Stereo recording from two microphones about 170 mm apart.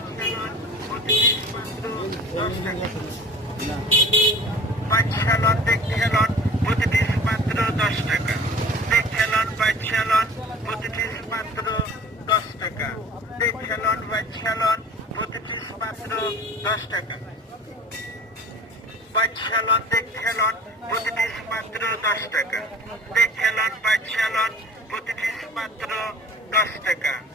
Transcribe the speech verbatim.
পাঁচ সালন দেখ খেলন প্রতি পিস মাত্র দশ টাকা। দেখ খেলন পাঁচ সালন প্রতি পিস মাত্র দশ টাকা। দেখ খেলন পাঁচ সালন প্রতি পিস মাত্র দশ টাকা। পাঁচ সালন দেখ খেলন প্রতি পিস মাত্র দশ টাকা। দেখ খেলন পাঁচ সালন প্রতি পিস মাত্র দশ টাকা।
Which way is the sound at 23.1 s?
Centre (ahead or behind).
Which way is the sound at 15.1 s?
25° left (ahead or behind).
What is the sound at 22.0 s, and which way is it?
Speech, 15° left (ahead or behind).